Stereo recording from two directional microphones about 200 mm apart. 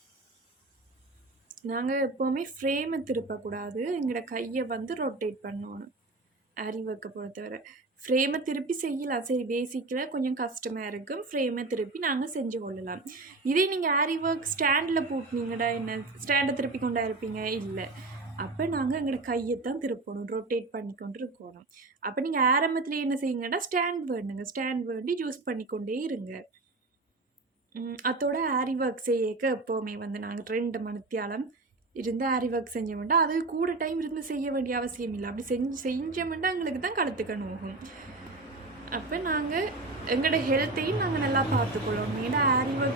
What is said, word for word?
நாங்க எப்பவுமே ஃப்ரேம திருப்பக்கூடாது. எங்கட கைய வந்து ரொட்டேட் பண்ணோணும். ஆரி ஒர்க்க பொறுத்தவர. ஃப்ரேம திருப்பி செய்யலாம். சரி பேசிக்கலா கொஞ்சம் கஷ்டமா இருக்கும். ஃப்ரேம திருப்பி நாங்க செஞ்சு கொள்ளலாம். இதே நீங்க ஆரி ஒர்க் ஸ்டாண்ட்ல பூட்னீங்கடா என்ன ஸ்டாண்ட திருப்பி கொண்டா இருப்பீங்க? இல்ல. அப்ப நாங்க எங்கட கையத்தான் திருப்பணும். ரொட்டேட் பண்ணிக்கொண்டு இருக்கணும். அப்ப நீங்க ஆரம்பத்திலே என்ன செய்யுங்கடா ஸ்டாண்ட் வேணுங்க. ஸ்டாண்ட் வேண்டி யூஸ் பண்ணிக்கொண்டே இருங்க. ம் அதோட ஆரி ஒர்க் செய்யக்க எப்பவுமே வந்து நாங்க ரெண்டு மணித்தியாலம் இருந்து ஆரி ஒர்க் செஞ்சோம்னா அது கூட டைம் இருந்து செய்ய வேண்டிய அவசியம் இல்லை. அப்படி செஞ்சு செஞ்சோம்னா எங்களுக்கு தான் கழுத்துக்க நோகும். அப்போ நாங்கள் எங்களோட ஹெல்த்தையும் நாங்கள் நல்லா பார்த்துக்கொள்ளணும். ஏன்னா ஆரி ஒர்க்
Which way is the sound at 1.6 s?
45° right (ahead or behind).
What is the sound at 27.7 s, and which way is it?
A woman's voice, 45° right (ahead or behind).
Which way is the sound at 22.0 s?
45° right (ahead or behind).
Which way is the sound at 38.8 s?
45° right (ahead or behind).